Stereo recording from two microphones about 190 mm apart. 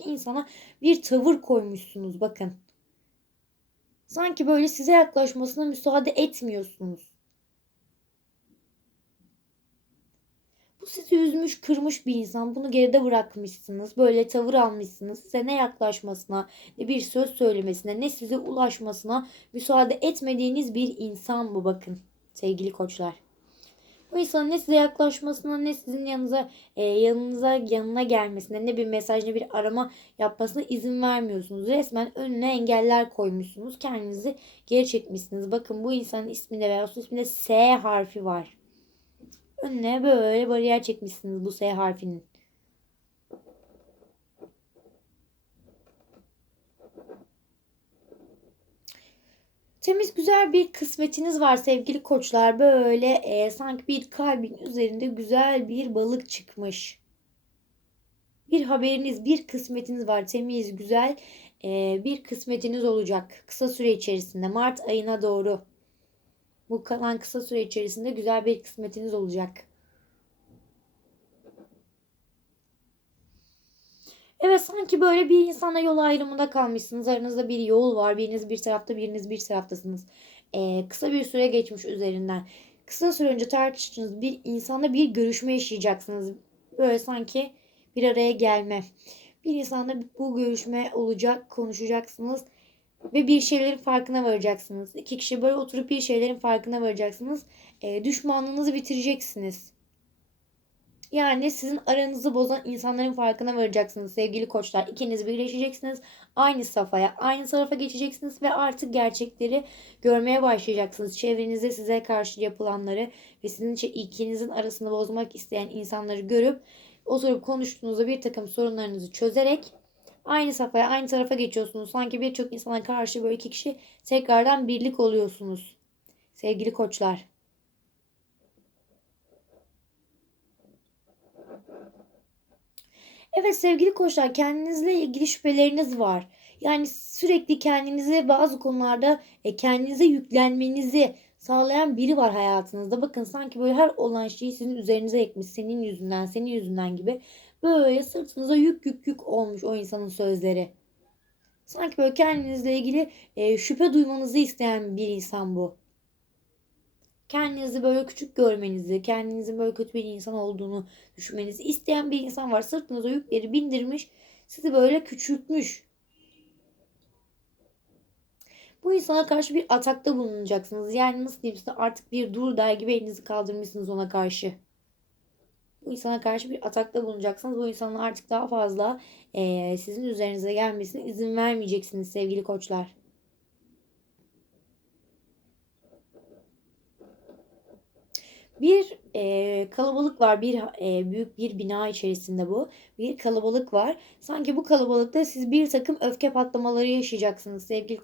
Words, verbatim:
insana bir tavır koymuşsunuz bakın. Sanki böyle size yaklaşmasına müsaade etmiyorsunuz. Bu sizi üzmüş, kırmış bir insan. Bunu geride bırakmışsınız. Böyle tavır almışsınız. Size ne yaklaşmasına, ne bir söz söylemesine, ne size ulaşmasına müsaade etmediğiniz bir insan bu bakın sevgili koçlar. Bu insanın ne size yaklaşmasına, ne sizin yanınıza, e, yanınıza yanına gelmesine, ne bir mesaj, ne bir arama yapmasına izin vermiyorsunuz. Resmen önüne engeller koymuşsunuz. Kendinizi geri çekmişsiniz. Bakın bu insanın isminde veya su isminde S harfi var. Önüne böyle bariyer çekmişsiniz bu S harfinin. Temiz güzel bir kısmetiniz var sevgili koçlar. Böyle e, sanki bir kalbin üzerinde güzel bir balık çıkmış. Bir haberiniz, bir kısmetiniz var. Temiz güzel e, bir kısmetiniz olacak. Kısa süre içerisinde Mart ayına doğru. Bu kalan kısa süre içerisinde güzel bir kısmetiniz olacak. Evet sanki böyle bir insana yol ayrımında kalmışsınız. Aranızda bir yol var. Biriniz bir tarafta, biriniz bir taraftasınız. Ee, kısa bir süre geçmiş üzerinden. Kısa süre önce tartıştığınız bir insanla bir görüşme yaşayacaksınız. Böyle sanki bir araya gelme. Bir insanla bu görüşme olacak, konuşacaksınız. Ve bir şeylerin farkına varacaksınız. İki kişi böyle oturup bir şeylerin farkına varacaksınız. E, düşmanlığınızı bitireceksiniz. Yani sizin aranızı bozan insanların farkına varacaksınız sevgili koçlar. İkiniz birleşeceksiniz. Aynı safhaya, aynı tarafa geçeceksiniz. Ve artık gerçekleri görmeye başlayacaksınız. Çevrenizde size karşı yapılanları ve sizin ikinizin arasını bozmak isteyen insanları görüp oturup konuştuğunuzda bir takım sorunlarınızı çözerek aynı safhaya, aynı tarafa geçiyorsunuz. Sanki birçok insana karşı böyle iki kişi tekrardan birlik oluyorsunuz. Sevgili koçlar. Evet sevgili koçlar, kendinizle ilgili şüpheleriniz var. Yani sürekli kendinize bazı konularda e, kendinize yüklenmenizi sağlayan biri var hayatınızda. Bakın sanki böyle her olan şeyi sizin üzerinize ekmiş. Senin yüzünden, senin yüzünden gibi. Böyle sırtınıza yük yük yük olmuş o insanın sözleri. Sanki böyle kendinizle ilgili e, şüphe duymanızı isteyen bir insan bu. Kendinizi böyle küçük görmenizi, kendinizin böyle kötü bir insan olduğunu düşünmenizi isteyen bir insan var. Sırtınıza yükleri bindirmiş, sizi böyle küçültmüş. Bu insana karşı bir atakta bulunacaksınız. Yani nasıl diyeyim size, artık bir dur der gibi elinizi kaldırmışsınız ona karşı. Bu insana karşı bir atakta bulunacaksınız. Bu insanın artık daha fazla e, sizin üzerinize gelmesine izin vermeyeceksiniz sevgili koçlar. Bir e, kalabalık var. Bir e, büyük bir bina içerisinde bu. Bir kalabalık var. Sanki bu kalabalıkta siz bir takım öfke patlamaları yaşayacaksınız sevgili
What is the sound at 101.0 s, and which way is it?
Speech, 35° right (ahead or behind).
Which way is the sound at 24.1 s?
25° right (ahead or behind).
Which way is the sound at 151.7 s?
35° right (ahead or behind).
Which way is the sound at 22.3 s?
30° right (ahead or behind).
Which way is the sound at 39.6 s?
30° right (ahead or behind).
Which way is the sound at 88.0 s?
35° right (ahead or behind).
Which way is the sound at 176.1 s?
30° right (ahead or behind).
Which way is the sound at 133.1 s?
30° right (ahead or behind).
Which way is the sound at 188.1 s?
30° right (ahead or behind).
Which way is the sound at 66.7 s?
30° right (ahead or behind).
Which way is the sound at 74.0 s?
30° right (ahead or behind).